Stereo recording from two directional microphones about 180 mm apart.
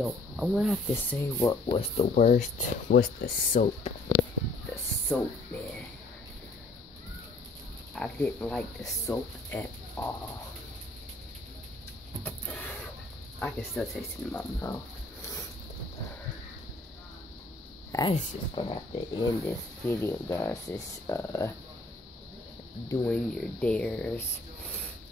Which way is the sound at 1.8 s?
40° left (ahead or behind).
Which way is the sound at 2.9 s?
60° left (ahead or behind).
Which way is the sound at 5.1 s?
5° left (ahead or behind).